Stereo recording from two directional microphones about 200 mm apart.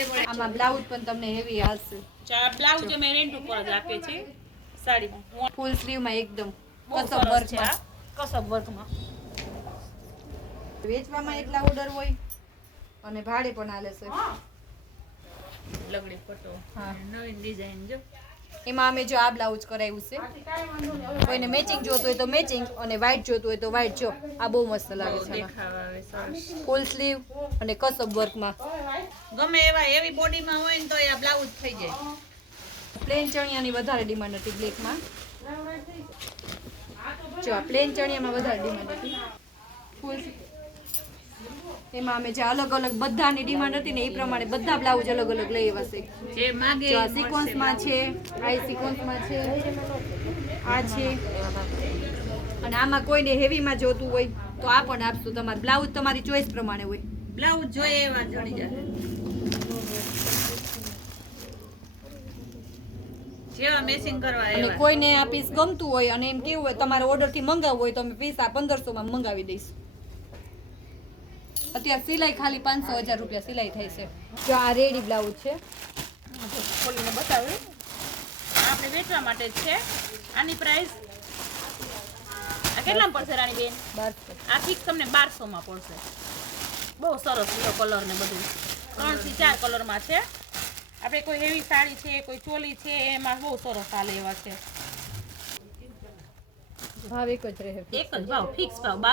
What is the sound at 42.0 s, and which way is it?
A woman's voice, 10° left (ahead or behind).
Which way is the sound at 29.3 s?
55° right (ahead or behind).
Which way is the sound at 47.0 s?
15° left (ahead or behind).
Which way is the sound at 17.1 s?
65° right (ahead or behind).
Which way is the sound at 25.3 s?
55° right (ahead or behind).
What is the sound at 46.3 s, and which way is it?
Speech, 45° right (ahead or behind).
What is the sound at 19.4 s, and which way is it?
A woman's voice, 5° left (ahead or behind).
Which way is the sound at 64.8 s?
25° left (ahead or behind).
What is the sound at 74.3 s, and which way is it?
A woman's voice, 15° left (ahead or behind).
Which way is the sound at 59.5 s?
15° left (ahead or behind).